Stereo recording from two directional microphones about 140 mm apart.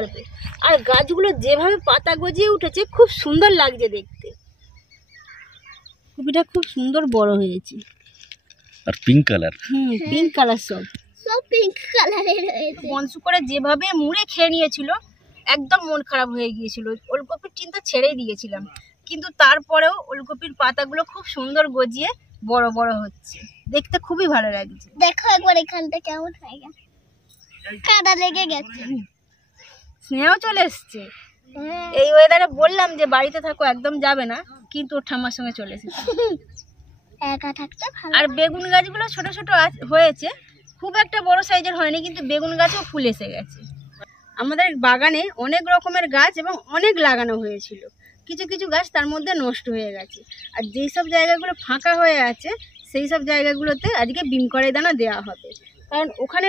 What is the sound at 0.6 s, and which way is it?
Speech, 50° right (ahead or behind).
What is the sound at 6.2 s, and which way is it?
Speech, 35° right (ahead or behind).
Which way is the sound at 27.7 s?
40° left (ahead or behind).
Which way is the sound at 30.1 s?
15° left (ahead or behind).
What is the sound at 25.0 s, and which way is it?
A child's voice, 50° left (ahead or behind).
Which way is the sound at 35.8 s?
15° left (ahead or behind).